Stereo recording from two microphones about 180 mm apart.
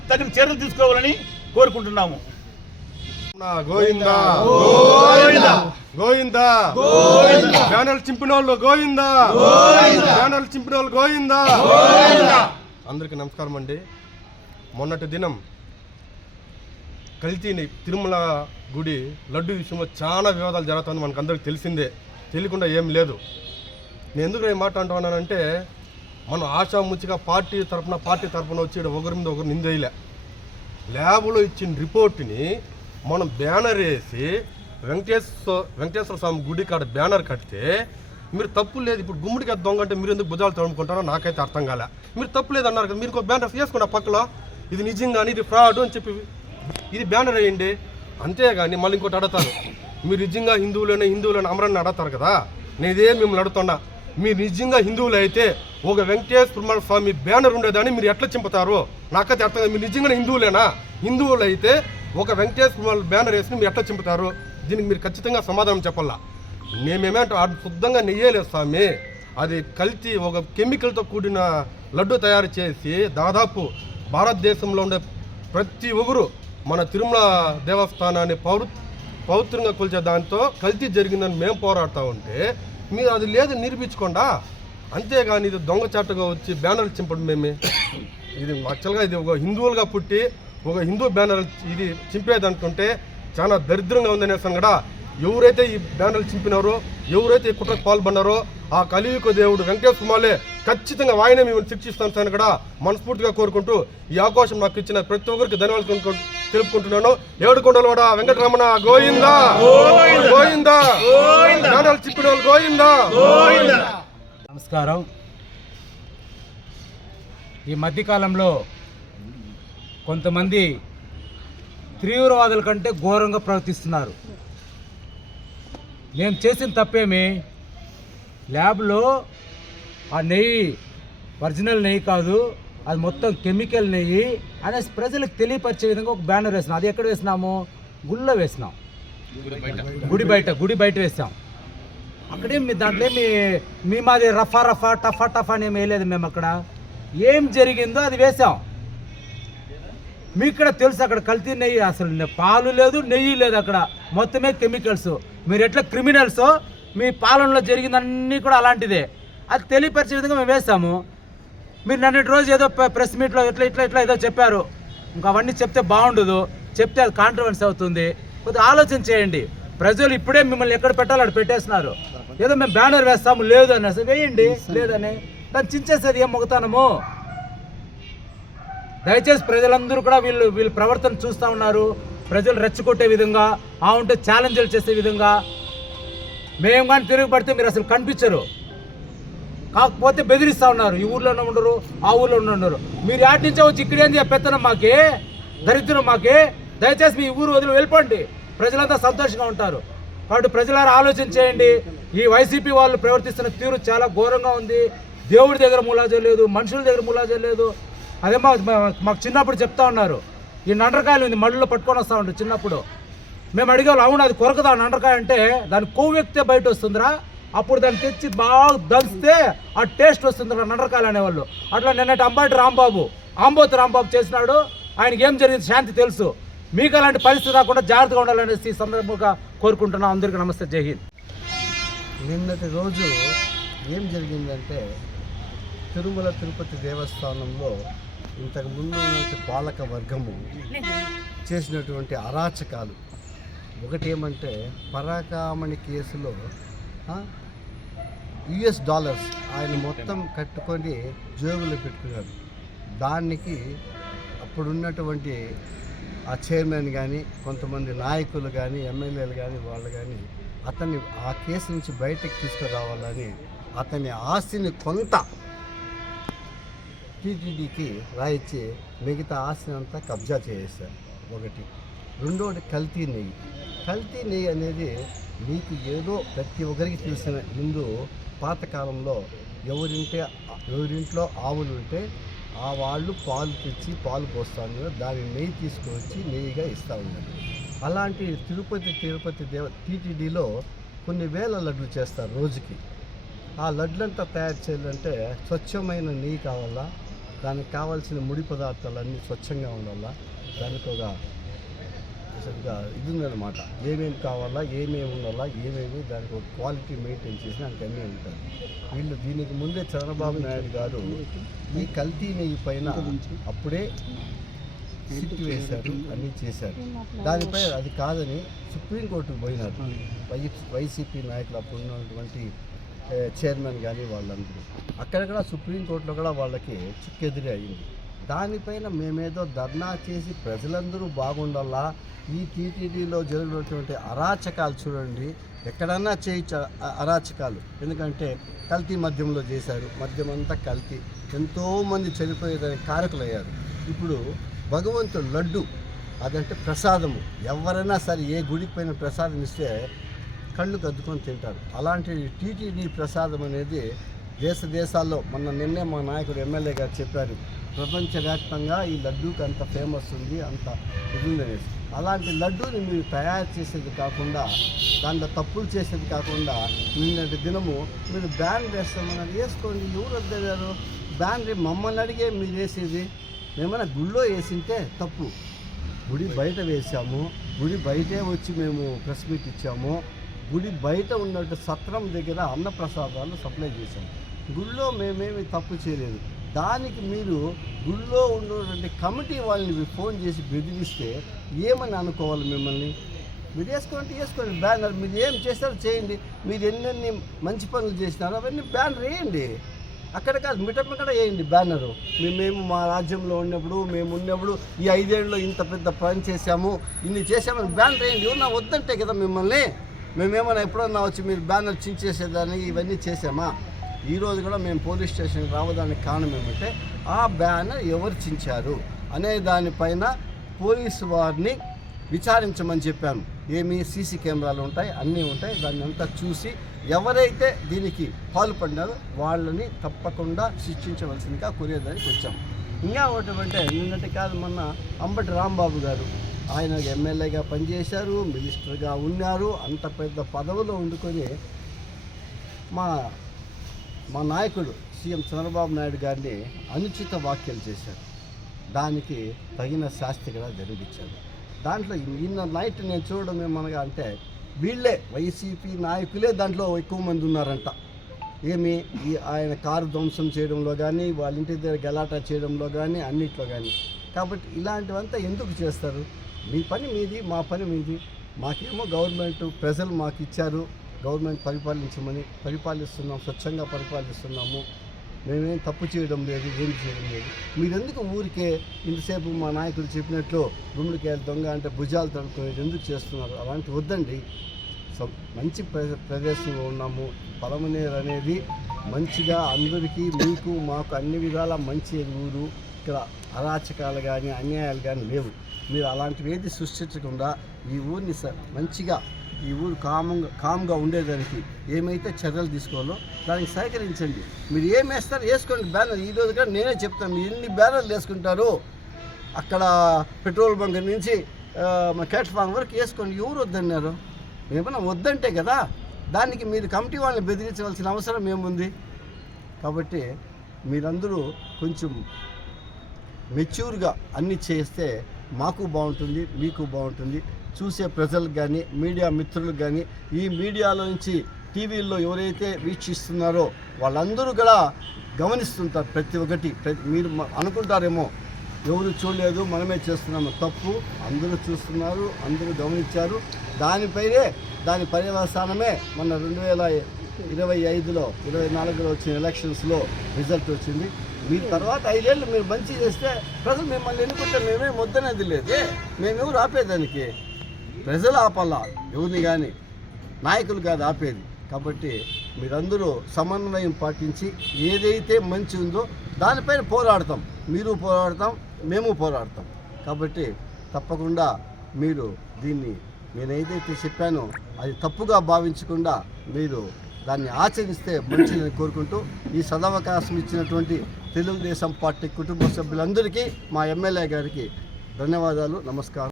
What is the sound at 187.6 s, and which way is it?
A man's voice, 25° left (ahead or behind).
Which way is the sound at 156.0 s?
5° left (ahead or behind).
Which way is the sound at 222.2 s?
25° left (ahead or behind).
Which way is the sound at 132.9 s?
10° left (ahead or behind).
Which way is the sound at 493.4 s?
10° left (ahead or behind).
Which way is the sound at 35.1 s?
Centre (ahead or behind).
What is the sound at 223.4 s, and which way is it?
A man's voice, 25° left (ahead or behind).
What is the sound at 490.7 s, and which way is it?
Speech, 15° left (ahead or behind).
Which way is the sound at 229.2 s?
5° left (ahead or behind).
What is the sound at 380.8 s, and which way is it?
Speech, 20° left (ahead or behind).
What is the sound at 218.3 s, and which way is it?
A man's voice, 20° left (ahead or behind).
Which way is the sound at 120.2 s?
20° left (ahead or behind).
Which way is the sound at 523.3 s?
Centre (ahead or behind).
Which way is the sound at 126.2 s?
15° left (ahead or behind).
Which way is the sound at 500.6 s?
5° left (ahead or behind).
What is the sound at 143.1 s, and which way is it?
A man's voice, 15° left (ahead or behind).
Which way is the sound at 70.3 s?
20° left (ahead or behind).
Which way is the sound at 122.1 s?
20° left (ahead or behind).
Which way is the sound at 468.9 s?
20° left (ahead or behind).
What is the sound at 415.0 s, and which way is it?
Speech, 25° right (ahead or behind).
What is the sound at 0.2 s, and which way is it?
A man's voice, 20° left (ahead or behind).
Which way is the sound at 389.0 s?
20° left (ahead or behind).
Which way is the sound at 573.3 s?
Centre (ahead or behind).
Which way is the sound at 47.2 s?
15° left (ahead or behind).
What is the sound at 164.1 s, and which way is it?
Speech, 5° left (ahead or behind).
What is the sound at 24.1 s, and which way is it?
A man's voice, 15° left (ahead or behind).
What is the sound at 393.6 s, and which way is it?
Speech, 15° left (ahead or behind).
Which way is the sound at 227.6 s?
10° left (ahead or behind).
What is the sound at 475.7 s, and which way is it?
Speech, 20° left (ahead or behind).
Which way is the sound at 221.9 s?
10° left (ahead or behind).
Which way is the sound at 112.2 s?
20° left (ahead or behind).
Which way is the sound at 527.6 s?
Centre (ahead or behind).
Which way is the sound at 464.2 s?
15° left (ahead or behind).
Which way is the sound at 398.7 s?
15° left (ahead or behind).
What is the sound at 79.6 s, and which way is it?
A man's voice, 20° left (ahead or behind).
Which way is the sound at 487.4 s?
15° left (ahead or behind).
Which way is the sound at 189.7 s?
20° left (ahead or behind).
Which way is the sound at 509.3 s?
Centre (ahead or behind).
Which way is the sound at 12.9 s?
25° left (ahead or behind).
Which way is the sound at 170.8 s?
20° left (ahead or behind).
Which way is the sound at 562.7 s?
Centre (ahead or behind).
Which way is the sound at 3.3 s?
20° left (ahead or behind).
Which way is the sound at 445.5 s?
15° left (ahead or behind).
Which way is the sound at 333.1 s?
20° left (ahead or behind).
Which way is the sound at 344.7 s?
Centre (ahead or behind).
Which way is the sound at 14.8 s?
20° left (ahead or behind).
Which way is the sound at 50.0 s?
20° left (ahead or behind).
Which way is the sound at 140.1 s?
20° left (ahead or behind).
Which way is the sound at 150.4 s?
20° left (ahead or behind).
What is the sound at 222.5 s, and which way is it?
A man's voice, 10° left (ahead or behind).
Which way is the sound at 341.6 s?
Centre (ahead or behind).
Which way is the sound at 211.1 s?
15° left (ahead or behind).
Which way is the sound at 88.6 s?
20° left (ahead or behind).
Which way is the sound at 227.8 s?
25° left (ahead or behind).